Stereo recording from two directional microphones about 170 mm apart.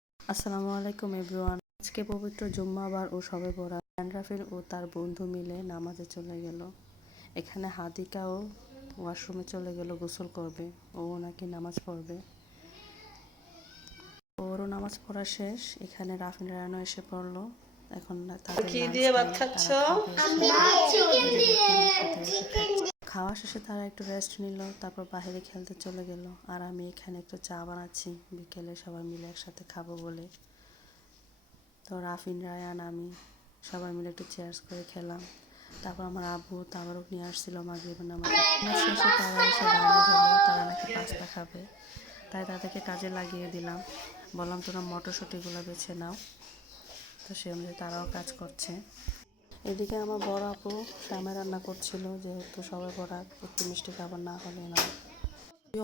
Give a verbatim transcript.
আসসালামু আলাইকুম এভরিওয়ান। আজকে পবিত্র জুম্মাবার ও শবে বরাত। রাফিল ও তার বন্ধু মিলে নামাজে চলে গেল। এখানে হাদিকাও ওয়াশরুমে চলে গেল গোসল করবে, ও নাকি নামাজ পড়বে। ওরও নামাজ পড়া শেষ। এখানে রাফিল রায়না এসে পড়লো। এখন কি দিয়ে ভাত খাচ্ছ? খাওয়া শেষে তারা একটু রেস্ট নিল, তারপর বাইরে খেলতে চলে গেল। আর আমি এখানে একটু চা বানাচ্ছি, বিকেলে সবাই মিলে একসাথে খাবো বলে। তো রাফিন, রায়ান, আমি সবাই মিলে একটু চেয়ার্স করে খেলাম। তারপর আমার আব্বু তাবারক নিয়ে আসছিল মাগরিবের নামাজ শেষে। তারা এসে বাইরে গেল, তারা নাকি পাস্তা খাবে, তাই তাদেরকে কাজে লাগিয়ে দিলাম। বললাম তোমরা মটরশুঁটিগুলো বেছে নাও। তো সে অনুযায়ী তারাও কাজ করছে। এদিকে আমার বড় আপু সামনে রান্না করছিল, যেহেতু সবাই বরাত একটু মিষ্টি খাবার না হলে না।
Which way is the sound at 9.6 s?
20° left (ahead or behind).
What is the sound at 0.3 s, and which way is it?
Speech, 20° left (ahead or behind).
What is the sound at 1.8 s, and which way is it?
Speech, 15° left (ahead or behind).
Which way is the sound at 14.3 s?
15° left (ahead or behind).